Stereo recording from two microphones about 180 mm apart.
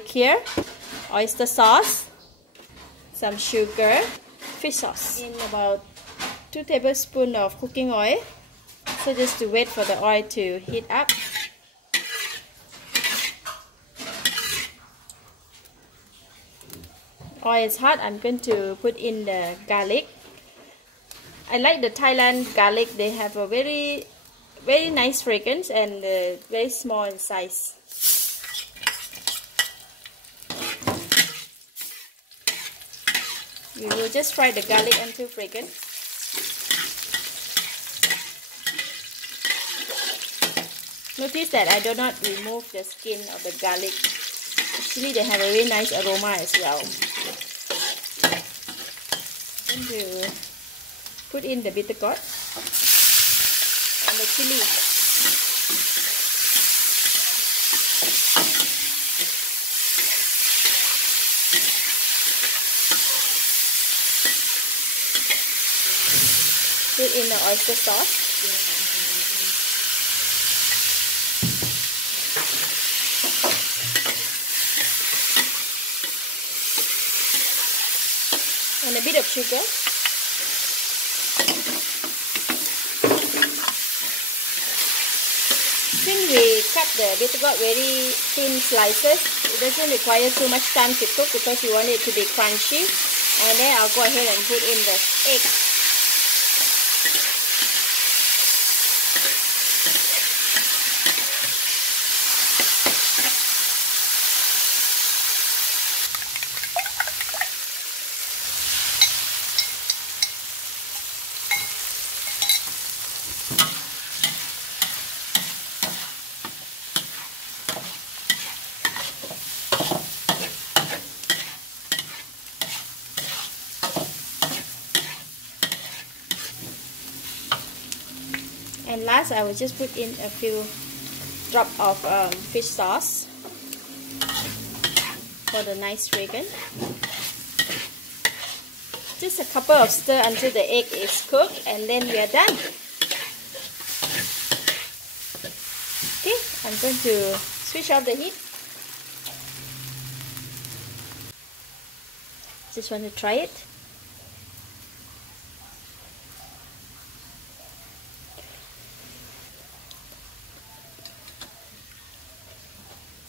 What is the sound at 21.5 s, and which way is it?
Speech, 40° left (ahead or behind).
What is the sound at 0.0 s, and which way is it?
Speech, 35° left (ahead or behind).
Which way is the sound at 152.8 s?
30° left (ahead or behind).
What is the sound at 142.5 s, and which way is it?
Stir, 10° left (ahead or behind).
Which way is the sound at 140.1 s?
40° left (ahead or behind).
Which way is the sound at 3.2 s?
40° left (ahead or behind).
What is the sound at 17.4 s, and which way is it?
Speech, 45° left (ahead or behind).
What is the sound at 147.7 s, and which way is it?
Frying, 45° left (ahead or behind).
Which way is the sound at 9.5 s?
40° left (ahead or behind).